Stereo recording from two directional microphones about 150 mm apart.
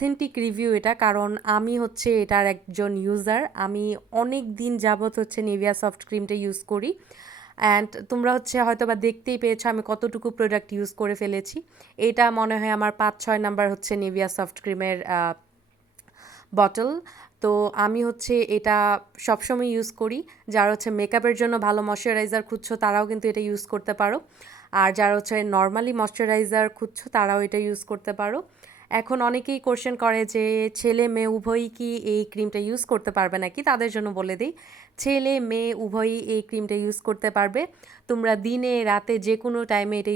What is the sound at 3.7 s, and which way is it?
Speech, 10° right (ahead or behind).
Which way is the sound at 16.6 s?
25° right (ahead or behind).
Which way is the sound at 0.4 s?
30° right (ahead or behind).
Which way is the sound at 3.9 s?
25° right (ahead or behind).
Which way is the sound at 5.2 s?
10° right (ahead or behind).